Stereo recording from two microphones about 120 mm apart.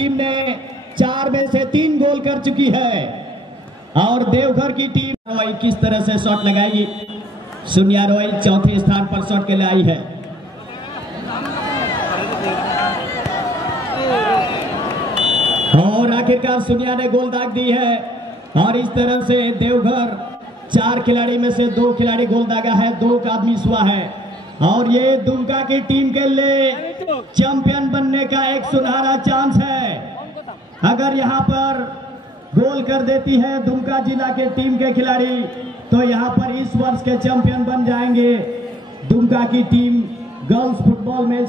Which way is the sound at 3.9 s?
40° right (ahead or behind).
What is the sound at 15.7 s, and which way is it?
A man's voice, 45° right (ahead or behind).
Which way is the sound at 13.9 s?
40° left (ahead or behind).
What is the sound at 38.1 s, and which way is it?
A man's voice, 50° right (ahead or behind).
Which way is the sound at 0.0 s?
40° right (ahead or behind).